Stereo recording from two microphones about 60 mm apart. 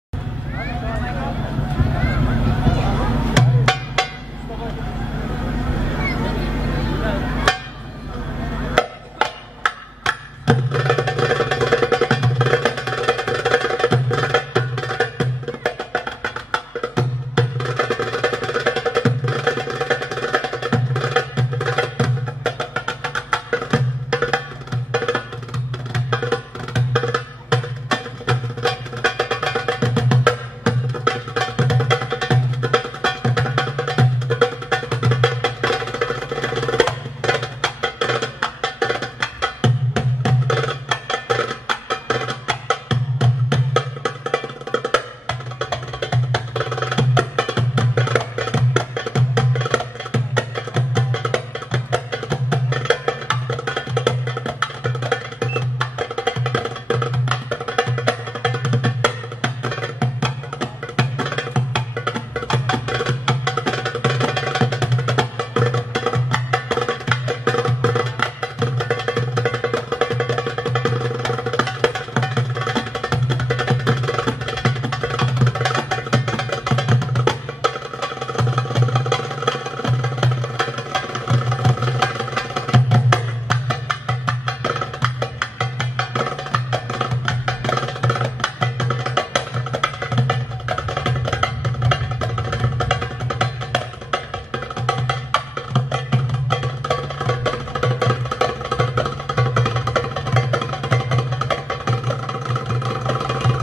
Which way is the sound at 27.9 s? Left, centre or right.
Centre.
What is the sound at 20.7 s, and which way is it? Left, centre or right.
Music, centre.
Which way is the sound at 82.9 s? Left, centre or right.
Centre.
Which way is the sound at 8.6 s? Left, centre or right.
Centre.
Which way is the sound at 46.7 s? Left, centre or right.
Centre.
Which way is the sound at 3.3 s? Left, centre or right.
Centre.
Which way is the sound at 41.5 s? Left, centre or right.
Centre.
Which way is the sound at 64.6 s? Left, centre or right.
Centre.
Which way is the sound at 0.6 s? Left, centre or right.
Left.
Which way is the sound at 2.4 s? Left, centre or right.
Centre.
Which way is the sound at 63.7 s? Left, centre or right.
Centre.